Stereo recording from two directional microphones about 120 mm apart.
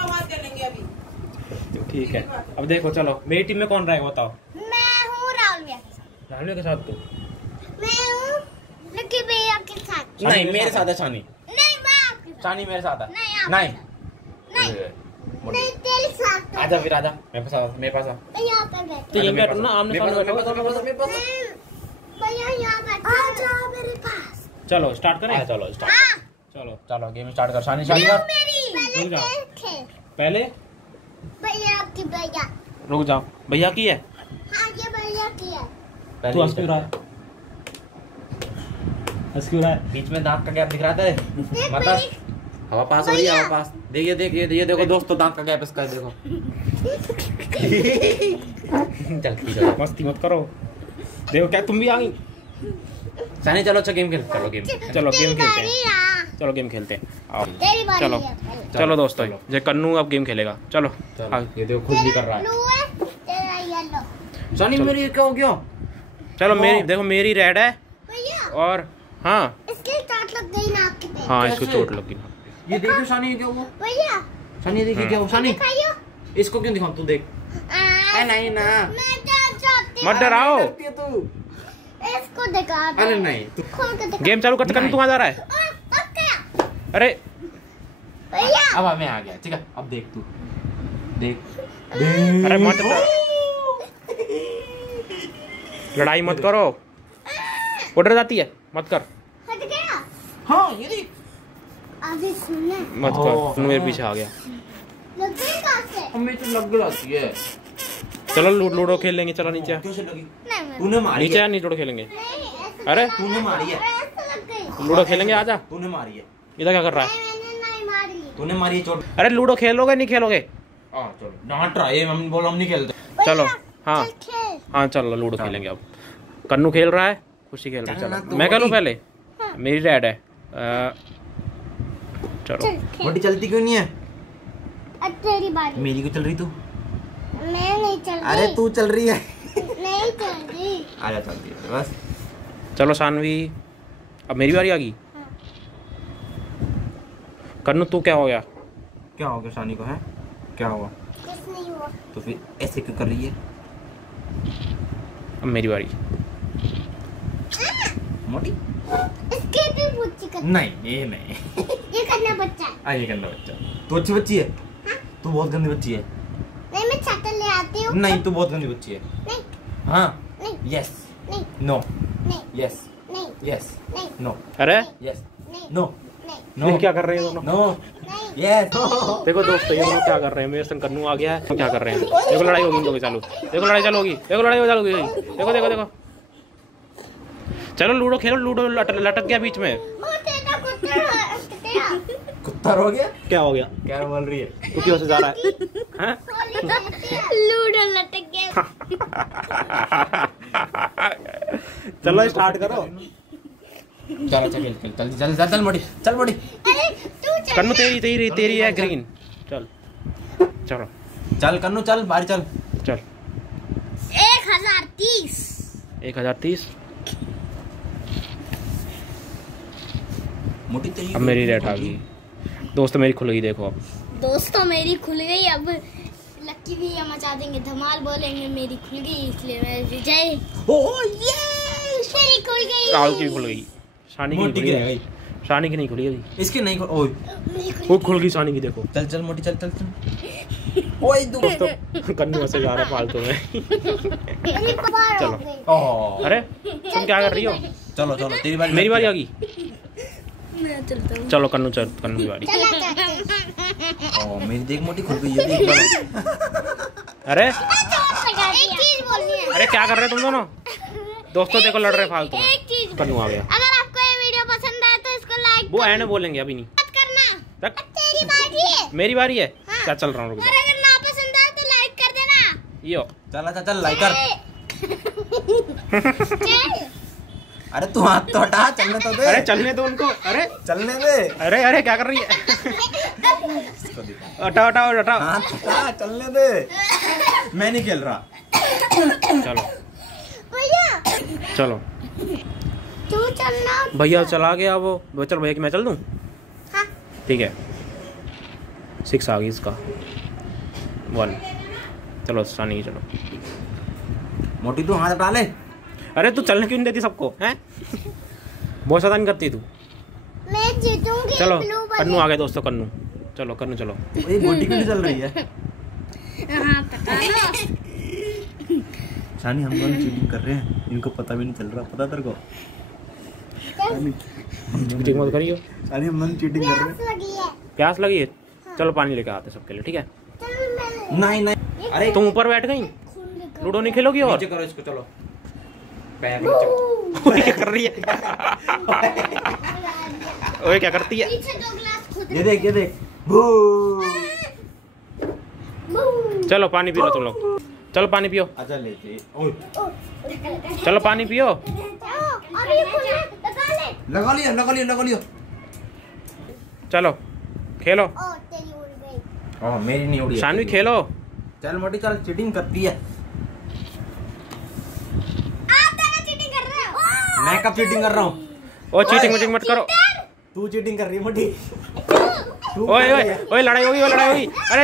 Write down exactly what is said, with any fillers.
ठीक है, अब देखो चलो मेरी टीम में कौन रहेगा बताओ। मैं हूँ राहुल भैया के साथ। राहुल के साथ तो मैं हूँ लकी भैया के साथ। नहीं मेरे साथ है शानी। नहीं मैं आपके साथ। शानी मेरे साथ है। नहीं नहीं नहीं तेरे साथ। आजा फिर आजा मेरे पास, मेरे पास आ। यहाँ पे बैठ। तो यहाँ बैठो ना, आमने सामने बैठो। मेरे पास भैया यहाँ बैठो। आजा मेरे पास। चलो स्टार्ट करें। चलो स्टार्ट। चलो चलो गेम स्टार्ट कर। शानी शानी रुक जाओ पहले। भैया की भैया रुक जाओ। भैया की है। हाँ ये भैया की है। तू हंस क्यों रहा है? हंस क्यों रहा है? बीच में दांत का गैप दिख रहा था। मतलब हवा पास हो रही है। हवा पास देखिए देखिए ये देखो दोस्तों दांत का गैप इसका देखो। चल ठीक है मस्ती मत करो। देखो क्या तुम भी आ गई। शानी चलो अच्छा गेम खेल। चलो गेम चलो गेम खेलते हैं। चलो गेम खेलते हैं। आओ चलो चलो दोस्तों ये कन्नू अब गेम खेलेगा। चलो ये देखो खुद भी कर रहा है। शानी मेरी क्या हो गया? चलो मेरी देखो मेरी रेड है और हाँ इसके चोट लग गई ना आपके पे। हाँ इसको चोट लग गई। ये देखो शानी क्या हुआ भैया? शानी देखिए क्या हुआ। शानी इसको क्यों दिखाऊं? तू देख। नहीं ना मत डराओ। इसको दिखा। अरे नहीं गेम चालू करते कन्नू तू आ जा रहा है। अरे भैया अब मैं आ गया। ठीक है अब देख तू देख, देख। अरे मत लड़ाई मत करो। उधर जाती है मत कर। हट गया। हाँ ये देख आगे सुनने मत कर। मेरे पीछे आ गया। लग गई कहां से? हमें तो लग जाती है। चलो लूडो खेल लेंगे। चलो नीचे। कैसे लगी? तूने मारी। नीचे नीचे लूडो खेलेंगे। अरे तूने मारी है। लूडो खेलेंगे आजा। तूने मारी है। इधर क्या कर रहा है? नहीं मारी। तूने मारी है चोट। अरे लूडो खेलोगे नहीं खेलोगे? हां चलो डांट रहा है। हम बोल हम नहीं खेलते। चलो हाँ हाँ चलो लूडो खेलेंगे अब। कन्नू खेल रहा है, खुशी खेल रहा है। चलो मैं खेलूं पहले। मेरी रेड है। चलो मोटी चलती क्यों नहीं है? अब तेरी बारी। मेरी क्यों चल रही तू? मैं नहीं चल रही। अरे तू चल रही है। नहीं चल रही। आजा चलती है बस। चलो शानवी अब मेरी बारी आ गई। कन्नू तू क्या हो गया? क्या हो गया शानी को? है क्या हुआ? कुछ नहीं हुआ। तो फिर ऐसे क्यों कर रही है? अब मेरी बारी। मोटी इसके भी बच्ची कर। नहीं ये नहीं ये करना बच्चा है। आ ये करना बच्चा। तू अच्छी बच्ची है। हाँ? तू बहुत गंदी बच्ची है। नहीं मैं छाता ले आती हूँ। नहीं तू बहुत गंदी बच्ची है। नहीं हाँ नहीं यस नहीं नो नहीं यस नहीं यस नहीं नो। अरे यस नो नो क्या कर रहे हैं दोनों? No yes. देखो दोस्तों ये दोनों क्या कर रहे हैं? मेरे संग कन्नू आ गया है। क्या कर रहे हैं? देखो लड़ाई होगी इन लोगों की चालू। देखो लड़ाई चालू होगी। देखो लड़ाई चालू होगी। देखो देखो देखो चलो लूडो खेलो। लूडो लटक गया बीच में। कुत्ता रो गया। क्या हो गया? क्या बोल रही है? तू क्यों से जा रहा है? लूडो लटक गया। चलो स्टार्ट करो। चल अच्छा खेल खेल चल चल चल मोटी चल मोटी कन्नू तेरी तेरी तेरी है ग्रीन चल चलो चल कन्नू चल बाहर चल चल एक हजार तीस एक हजार तीस मोटी तेरी अब मेरी रेट आ गई दोस्तों मेरी खुल गई देखो अब दोस्तों मेरी खुल गई अब लक्की भी हम मचा देंगे धमाल बोलेंगे मेरी खुल गई इसलिए मैं विजय ओह ये मेरी खुल गई राहुल की खुल गई शानी की खुल गई शानी की नहीं खुली अभी इसकी नहीं खुल ओए वो खुल गई शानी की देखो चल चल मोटी चल चल चल ओए दोस्तों कन्नू से जा रहा है फालतू में चलो ओह अरे तुम क्या कर रही हो चलो चलो तेरी बारी मेरी बारी आ गई मैं चलता हूं चलो कन्नू चल कन्नू की बारी ओ मेरी देख मोटी खुल गई है देख अरे एक चीज बोलनी है अरे क्या कर रहे हो तुम दोनों दोस्तों देखो लड़ रहे फालतू एक चीज कन्नू आ गया अगर आपको ये वीडियो पसंद आए तो इसको लाइक वो एंड में बोलेंगे अभी नहीं मत करना तेरी बारी है मेरी बारी है क्या चल रहा हूं रुक और अगर ना पसंद आए तो लाइक कर देना यो चल चल चल लाइक कर अरे तू हाथ तो हटा चलने तो दे अरे चलने दो उनको अरे चलने दे अरे अरे क्या कर रही है हटा हटा हटा हाथ हटा चलने दे मैं नहीं खेल रहा चलो भैया चलो तू चलना भैया चला गया वो चल भैया कि मैं चल दूं हाँ ठीक है सिक्स आ गई इसका वन चलो सानी चलो मोटी तू हाथ हटा ले अरे तू चलने क्यों नहीं देती सबको हैं बहुत ज्यादा नहीं करती तू मैं जीतूंगी चलो कन्नू आ गए दोस्तों कन्नू चलो कन्नू चलो ये गोटी क्यों नहीं चल रही है हां पता ना शानी हम दोनों चीटिंग कर रहे हैं इनको पता भी नहीं चल रहा पता तेरे को चीटिंग मत करियो शानी हम दोनों चीटिंग कर रहे हैं प्यास लगी है चलो पानी लेके आते सबके लिए ठीक है नहीं नहीं अरे तुम ऊपर बैठ गई लूडो नहीं खेलोगी और नीचे करो इसको चलो पैर नीचे क्या कर रही है ओए क्या करती है ये देख ये देख चलो पानी पी लो तुम लोग चलो पानी पियो अच्छा लेते चलो पानी पियो लगा लियो लगा लियो लगा लियो चलो खेलो ओ मेरी नहीं उड़ी शानवी खेलो चल मोटी चल चीटिंग करती है मैं कब चीटिंग कर रहा हूँ ओ चीटिंग चीटिंग मत करो तू चीटिंग कर रही है मोटी ओए ओए ओए लड़ाई होगी लड़ाई होगी अरे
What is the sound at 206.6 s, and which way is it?
A child's voice, 35° right (ahead or behind).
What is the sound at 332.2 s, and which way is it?
Speech, 20° right (ahead or behind).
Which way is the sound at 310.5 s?
35° right (ahead or behind).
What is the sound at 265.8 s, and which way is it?
Speech, 15° right (ahead or behind).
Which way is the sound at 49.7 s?
75° left (ahead or behind).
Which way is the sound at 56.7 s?
25° left (ahead or behind).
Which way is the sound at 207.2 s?
60° right (ahead or behind).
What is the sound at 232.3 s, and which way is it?
A child's voice, 40° right (ahead or behind).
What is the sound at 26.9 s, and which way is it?
A man's voice, 55° right (ahead or behind).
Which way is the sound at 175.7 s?
50° left (ahead or behind).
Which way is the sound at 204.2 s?
60° left (ahead or behind).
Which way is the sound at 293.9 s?
25° right (ahead or behind).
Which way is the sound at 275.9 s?
5° right (ahead or behind).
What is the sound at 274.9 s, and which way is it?
Baby laughter, 75° left (ahead or behind).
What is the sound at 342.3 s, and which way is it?
Speech, 20° left (ahead or behind).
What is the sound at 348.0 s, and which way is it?
Speech, 15° right (ahead or behind).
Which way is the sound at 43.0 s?
Centre (ahead or behind).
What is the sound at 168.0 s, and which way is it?
A child's voice, 25° left (ahead or behind).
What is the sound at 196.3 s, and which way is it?
A child's voice, 25° left (ahead or behind).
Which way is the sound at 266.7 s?
60° left (ahead or behind).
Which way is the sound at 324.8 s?
35° right (ahead or behind).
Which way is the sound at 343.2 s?
30° left (ahead or behind).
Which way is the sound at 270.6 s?
90° left.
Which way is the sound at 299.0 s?
25° right (ahead or behind).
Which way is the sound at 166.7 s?
5° left (ahead or behind).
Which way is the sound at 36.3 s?
55° left (ahead or behind).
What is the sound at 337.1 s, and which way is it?
Speech, 5° right (ahead or behind).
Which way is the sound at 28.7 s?
15° left (ahead or behind).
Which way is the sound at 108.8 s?
45° left (ahead or behind).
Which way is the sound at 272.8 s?
Centre (ahead or behind).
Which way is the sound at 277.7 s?
5° right (ahead or behind).